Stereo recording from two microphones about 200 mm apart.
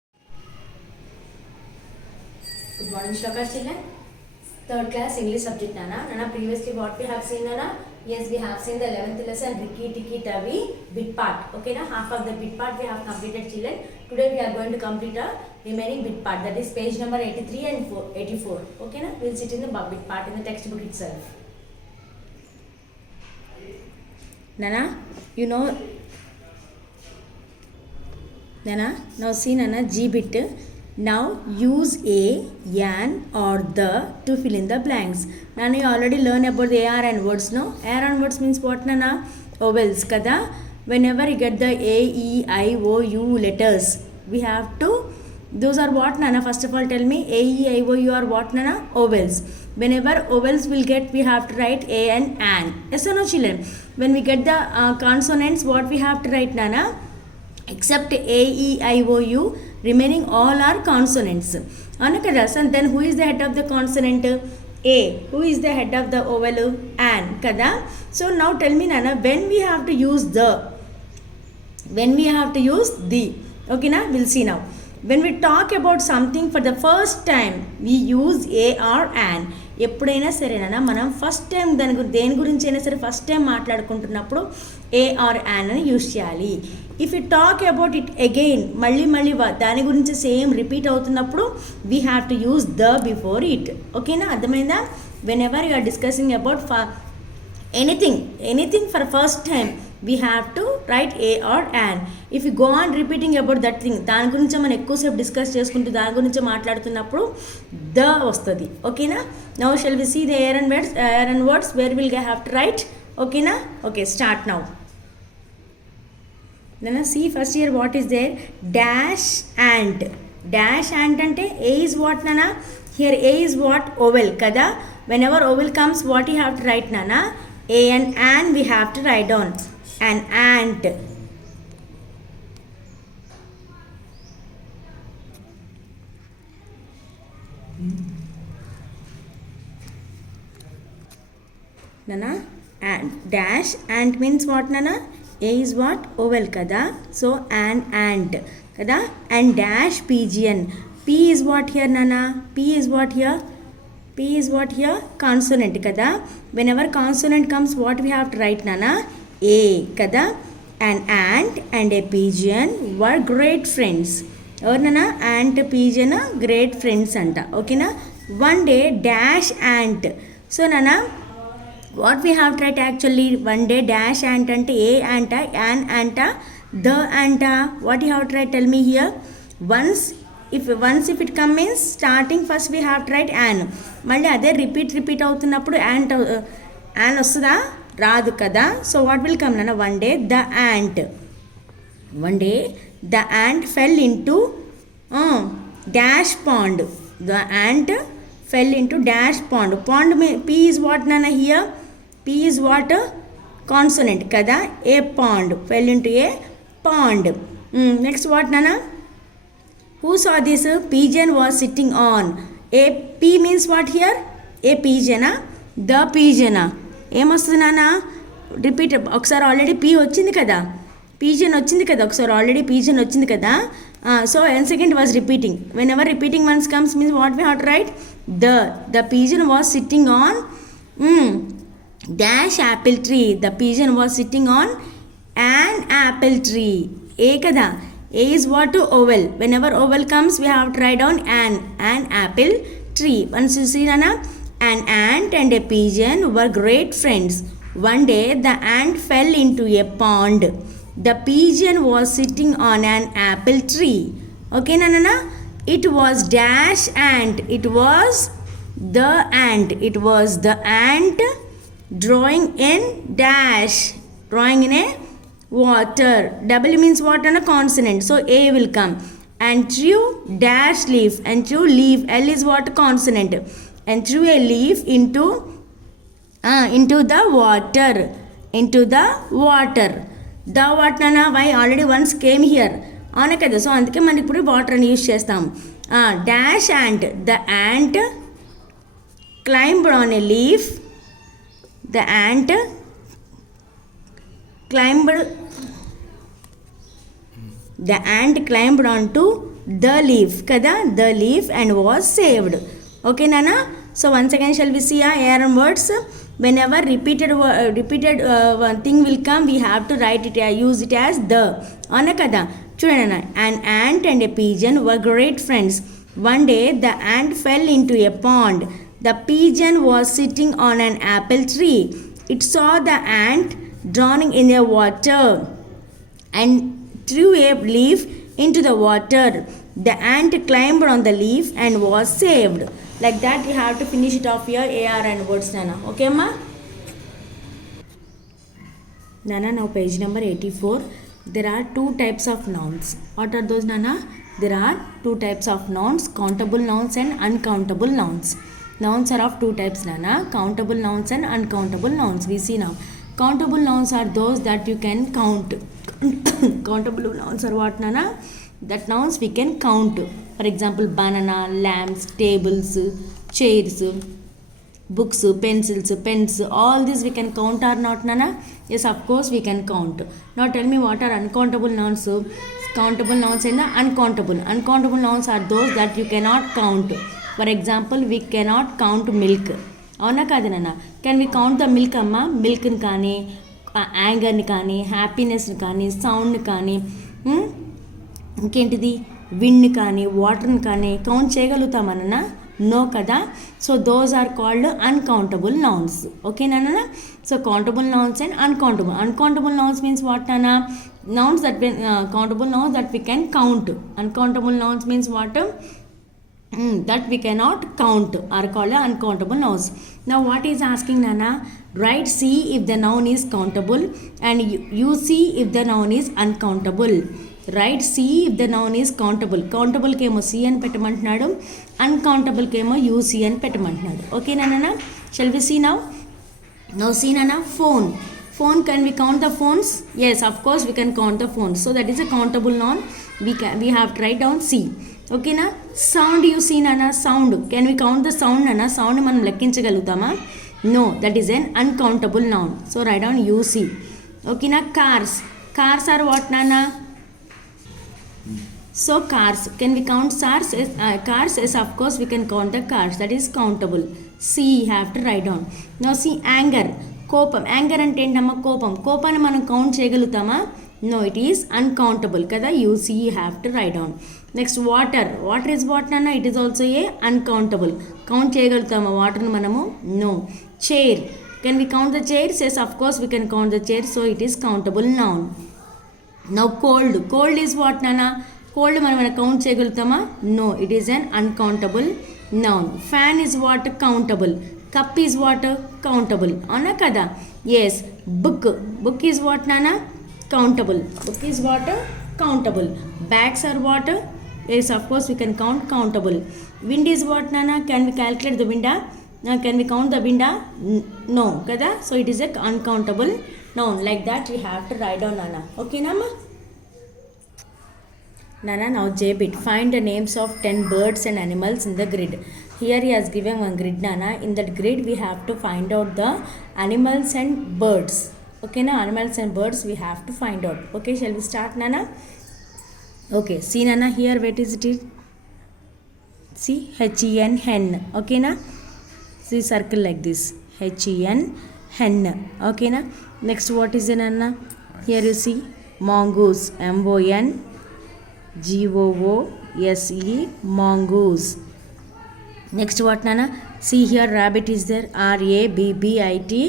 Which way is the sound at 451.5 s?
40° right (ahead or behind).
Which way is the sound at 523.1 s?
45° right (ahead or behind).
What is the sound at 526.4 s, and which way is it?
A woman's voice, 45° right (ahead or behind).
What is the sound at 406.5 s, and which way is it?
A woman's voice, 35° right (ahead or behind).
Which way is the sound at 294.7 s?
45° right (ahead or behind).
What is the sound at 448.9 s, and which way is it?
A woman's voice, 35° right (ahead or behind).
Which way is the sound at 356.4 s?
45° right (ahead or behind).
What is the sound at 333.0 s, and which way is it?
A woman's voice, 40° right (ahead or behind).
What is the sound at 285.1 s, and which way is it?
A woman's voice, 45° right (ahead or behind).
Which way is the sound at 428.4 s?
45° right (ahead or behind).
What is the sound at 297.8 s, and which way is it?
A woman's voice, 50° right (ahead or behind).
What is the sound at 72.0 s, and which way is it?
A woman's voice, 35° right (ahead or behind).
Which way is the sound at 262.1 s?
50° right (ahead or behind).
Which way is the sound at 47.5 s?
40° right (ahead or behind).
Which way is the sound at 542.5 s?
45° right (ahead or behind).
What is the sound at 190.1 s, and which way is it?
A woman's voice, 45° right (ahead or behind).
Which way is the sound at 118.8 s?
40° right (ahead or behind).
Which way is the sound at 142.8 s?
50° right (ahead or behind).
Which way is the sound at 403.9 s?
40° right (ahead or behind).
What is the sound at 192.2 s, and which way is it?
A woman's voice, 50° right (ahead or behind).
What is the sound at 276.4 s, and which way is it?
A woman's voice, 45° right (ahead or behind).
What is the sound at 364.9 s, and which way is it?
A woman's voice, 35° right (ahead or behind).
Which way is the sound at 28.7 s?
50° right (ahead or behind).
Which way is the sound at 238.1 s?
50° right (ahead or behind).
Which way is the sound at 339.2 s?
40° right (ahead or behind).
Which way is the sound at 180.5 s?
50° right (ahead or behind).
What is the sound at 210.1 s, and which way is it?
A woman's voice, 50° right (ahead or behind).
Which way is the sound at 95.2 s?
35° right (ahead or behind).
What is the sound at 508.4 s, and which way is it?
A woman's voice, 35° right (ahead or behind).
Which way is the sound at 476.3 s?
45° right (ahead or behind).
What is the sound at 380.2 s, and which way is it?
A woman's voice, 40° right (ahead or behind).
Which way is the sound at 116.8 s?
40° right (ahead or behind).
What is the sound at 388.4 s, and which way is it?
A woman's voice, 40° right (ahead or behind).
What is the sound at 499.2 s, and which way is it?
A woman's voice, 35° right (ahead or behind).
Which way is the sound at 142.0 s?
45° right (ahead or behind).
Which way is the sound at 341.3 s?
50° right (ahead or behind).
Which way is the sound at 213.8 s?
50° right (ahead or behind).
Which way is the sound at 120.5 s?
40° right (ahead or behind).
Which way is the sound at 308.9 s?
45° right (ahead or behind).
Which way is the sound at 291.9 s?
40° right (ahead or behind).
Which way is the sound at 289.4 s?
50° right (ahead or behind).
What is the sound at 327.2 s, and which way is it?
A woman's voice, 50° right (ahead or behind).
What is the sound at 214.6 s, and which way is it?
A woman's voice, 50° right (ahead or behind).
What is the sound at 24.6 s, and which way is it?
A woman's voice, 50° right (ahead or behind).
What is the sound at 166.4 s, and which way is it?
A woman's voice, 50° right (ahead or behind).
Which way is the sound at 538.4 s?
50° right (ahead or behind).